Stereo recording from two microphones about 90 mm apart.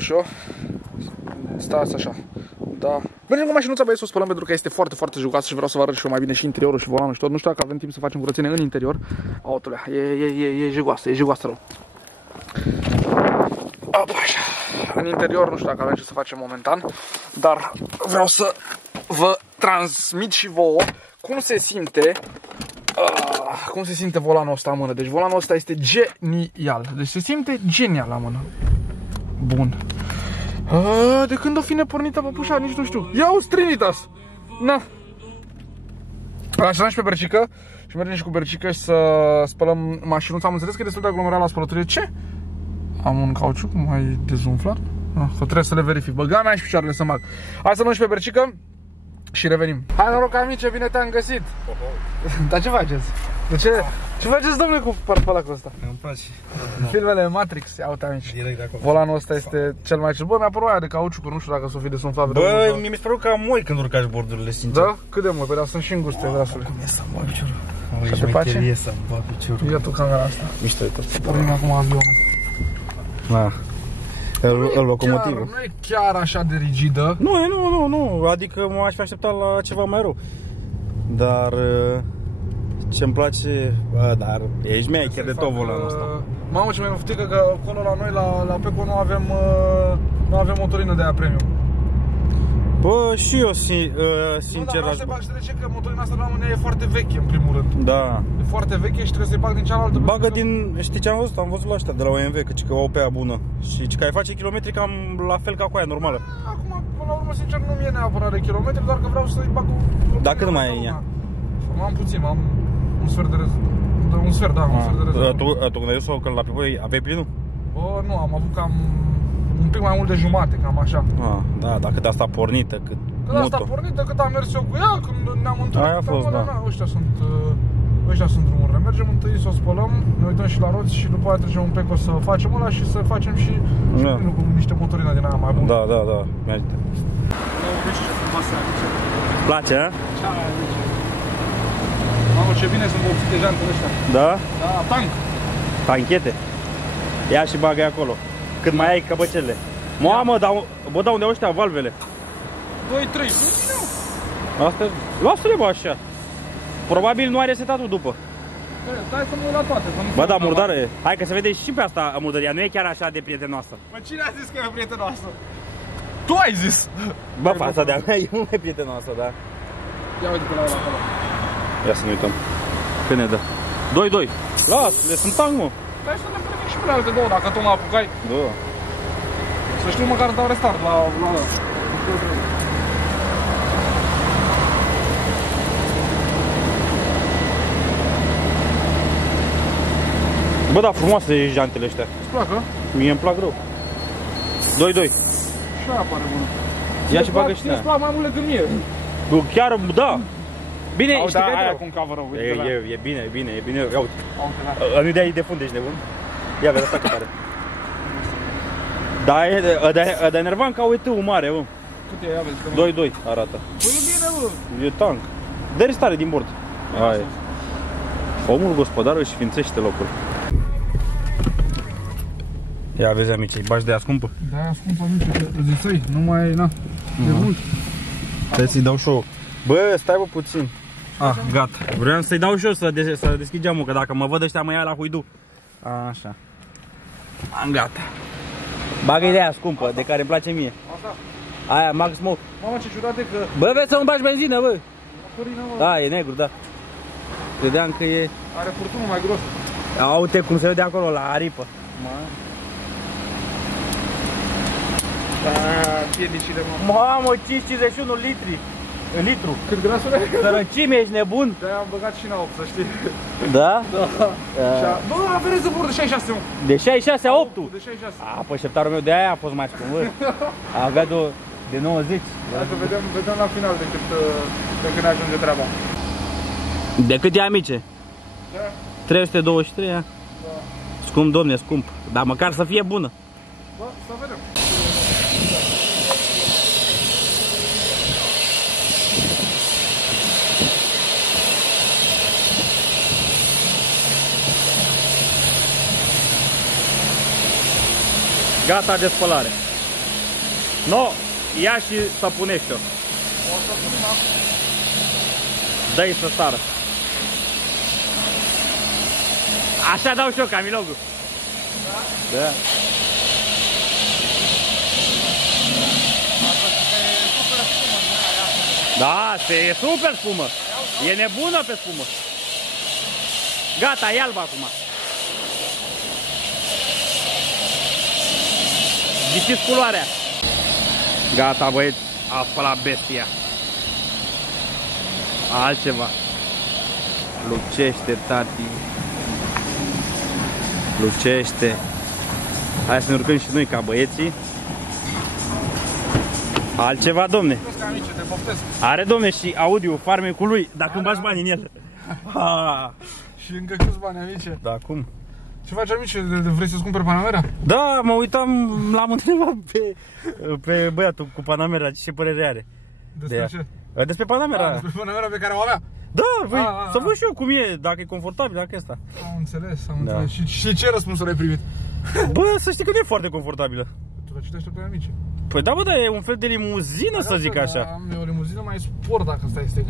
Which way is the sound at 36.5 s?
20° right (ahead or behind).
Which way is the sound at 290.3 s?
20° right (ahead or behind).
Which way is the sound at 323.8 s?
25° right (ahead or behind).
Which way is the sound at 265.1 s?
20° left (ahead or behind).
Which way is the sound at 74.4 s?
55° right (ahead or behind).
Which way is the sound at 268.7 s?
15° left (ahead or behind).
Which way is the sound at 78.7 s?
35° right (ahead or behind).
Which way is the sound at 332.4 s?
20° right (ahead or behind).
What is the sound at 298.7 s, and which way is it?
Speech, 15° right (ahead or behind).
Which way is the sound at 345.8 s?
20° left (ahead or behind).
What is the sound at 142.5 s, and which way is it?
Speech, 20° left (ahead or behind).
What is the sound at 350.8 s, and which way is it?
Speech, 25° right (ahead or behind).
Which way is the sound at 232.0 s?
10° left (ahead or behind).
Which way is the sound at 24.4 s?
20° right (ahead or behind).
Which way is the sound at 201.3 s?
20° left (ahead or behind).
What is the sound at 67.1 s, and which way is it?
Speech, 20° left (ahead or behind).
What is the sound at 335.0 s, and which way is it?
Vehicle, 20° right (ahead or behind).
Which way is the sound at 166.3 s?
15° left (ahead or behind).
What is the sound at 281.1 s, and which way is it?
Speech, 20° left (ahead or behind).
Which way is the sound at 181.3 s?
20° right (ahead or behind).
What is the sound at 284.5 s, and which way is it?
Vehicle, 20° right (ahead or behind).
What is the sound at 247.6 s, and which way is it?
Speech, 25° left (ahead or behind).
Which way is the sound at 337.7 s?
20° right (ahead or behind).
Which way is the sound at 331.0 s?
25° right (ahead or behind).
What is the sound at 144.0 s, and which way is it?
A man's voice, 20° right (ahead or behind).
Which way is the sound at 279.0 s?
20° left (ahead or behind).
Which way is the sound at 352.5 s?
50° right (ahead or behind).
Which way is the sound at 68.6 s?
20° left (ahead or behind).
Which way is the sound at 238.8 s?
20° left (ahead or behind).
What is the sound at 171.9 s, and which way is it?
A man's voice, 20° right (ahead or behind).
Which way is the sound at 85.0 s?
20° right (ahead or behind).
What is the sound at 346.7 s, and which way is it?
Speech, 25° right (ahead or behind).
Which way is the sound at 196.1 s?
20° left (ahead or behind).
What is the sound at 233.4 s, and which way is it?
Speech, 20° right (ahead or behind).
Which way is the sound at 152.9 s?
20° left (ahead or behind).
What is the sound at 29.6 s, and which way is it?
Speech, 20° right (ahead or behind).